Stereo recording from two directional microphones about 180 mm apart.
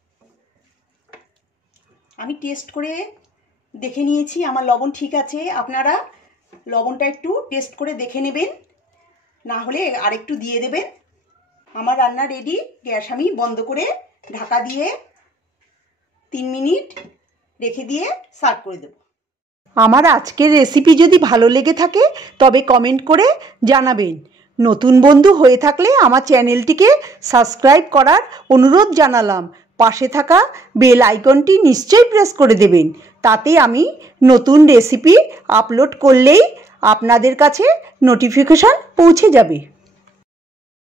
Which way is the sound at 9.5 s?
50° left (ahead or behind).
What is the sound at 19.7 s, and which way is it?
Speech, 15° right (ahead or behind).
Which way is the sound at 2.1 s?
45° left (ahead or behind).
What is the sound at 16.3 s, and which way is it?
Speech, 40° left (ahead or behind).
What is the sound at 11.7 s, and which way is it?
Speech, 45° left (ahead or behind).